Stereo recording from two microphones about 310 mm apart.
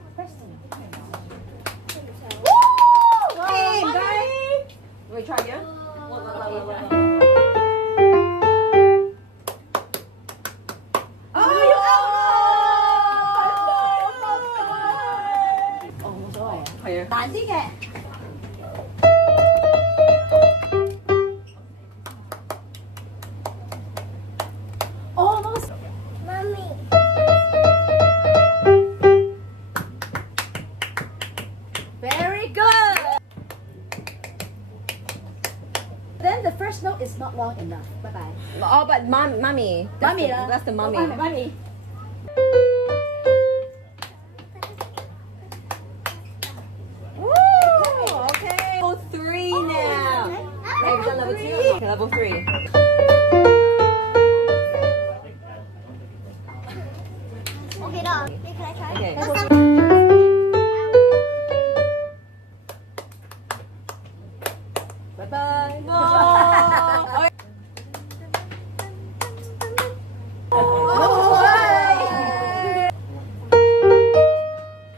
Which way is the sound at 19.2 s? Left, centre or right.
Centre.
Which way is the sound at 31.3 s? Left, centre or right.
Centre.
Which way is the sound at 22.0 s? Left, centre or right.
Centre.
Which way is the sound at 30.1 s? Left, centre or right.
Centre.